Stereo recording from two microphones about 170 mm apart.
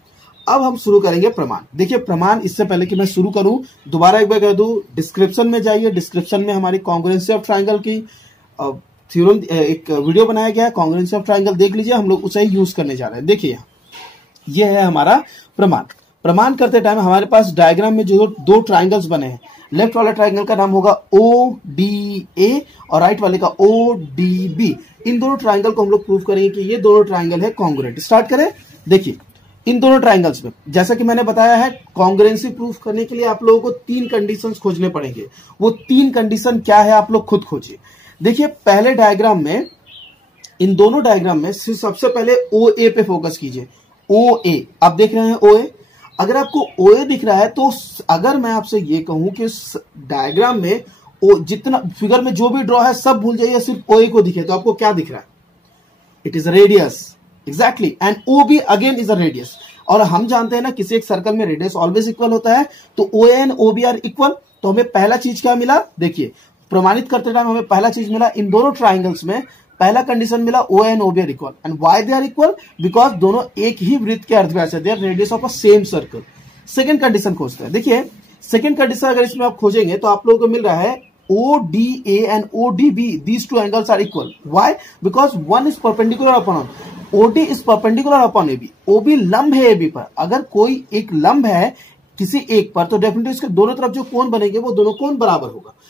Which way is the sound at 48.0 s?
25° left (ahead or behind).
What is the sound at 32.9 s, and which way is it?
Speech, 25° left (ahead or behind).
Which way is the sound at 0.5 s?
20° left (ahead or behind).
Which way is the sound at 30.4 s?
20° left (ahead or behind).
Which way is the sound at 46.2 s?
15° left (ahead or behind).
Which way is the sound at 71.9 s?
15° left (ahead or behind).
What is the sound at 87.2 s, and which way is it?
Speech, 15° left (ahead or behind).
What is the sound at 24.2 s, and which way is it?
Speech, 20° left (ahead or behind).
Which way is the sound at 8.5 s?
10° left (ahead or behind).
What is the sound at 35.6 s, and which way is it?
Speech, 20° left (ahead or behind).